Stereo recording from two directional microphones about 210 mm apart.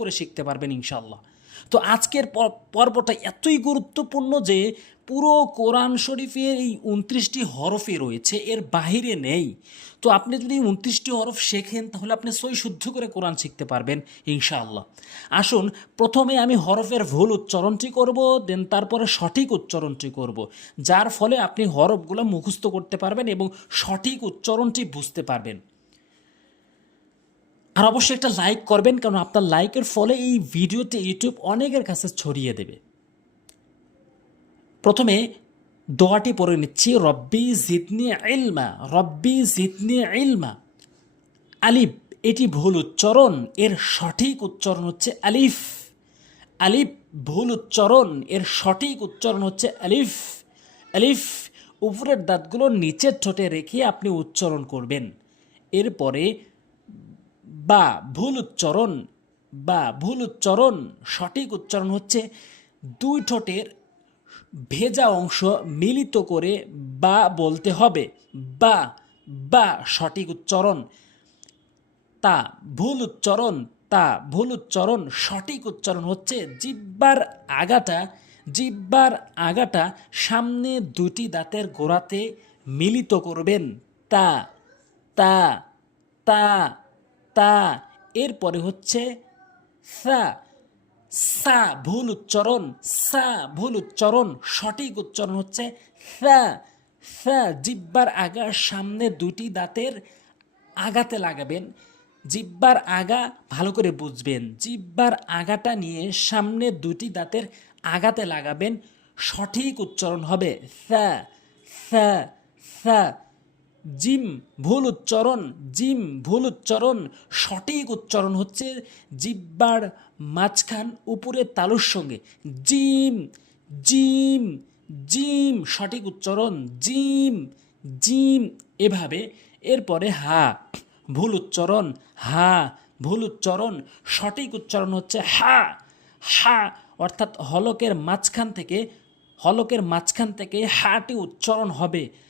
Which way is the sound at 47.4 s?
35° left (ahead or behind).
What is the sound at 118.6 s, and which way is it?
A man's voice, 40° left (ahead or behind).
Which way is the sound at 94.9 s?
35° left (ahead or behind).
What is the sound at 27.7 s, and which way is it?
Speech, 35° left (ahead or behind).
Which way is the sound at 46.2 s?
40° left (ahead or behind).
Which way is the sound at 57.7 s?
40° left (ahead or behind).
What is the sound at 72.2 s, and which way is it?
A woman's voice, 40° left (ahead or behind).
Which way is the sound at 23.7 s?
35° left (ahead or behind).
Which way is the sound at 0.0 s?
40° left (ahead or behind).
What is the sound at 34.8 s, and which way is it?
Speech, 35° left (ahead or behind).